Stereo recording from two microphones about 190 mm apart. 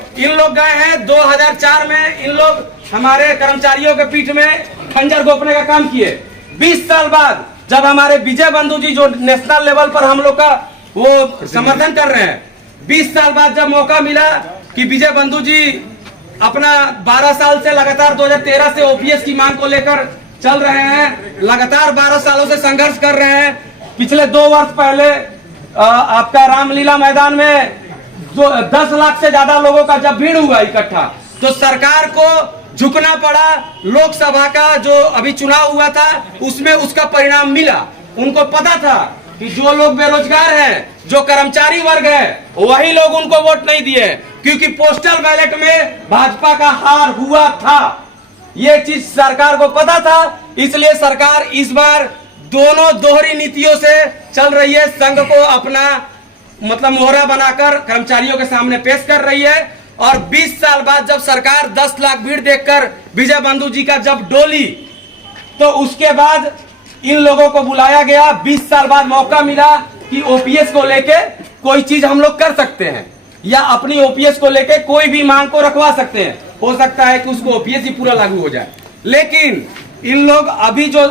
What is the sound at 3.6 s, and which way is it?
A man's voice, 55° right (ahead or behind).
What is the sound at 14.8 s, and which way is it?
A man's voice, 70° right (ahead or behind).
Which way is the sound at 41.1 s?
55° right (ahead or behind).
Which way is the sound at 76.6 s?
50° right (ahead or behind).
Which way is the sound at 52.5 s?
50° right (ahead or behind).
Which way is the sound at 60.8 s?
60° right (ahead or behind).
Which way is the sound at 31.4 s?
60° right (ahead or behind).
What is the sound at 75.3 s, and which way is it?
A man's voice, 10° right (ahead or behind).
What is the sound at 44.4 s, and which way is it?
A man's voice, 70° right (ahead or behind).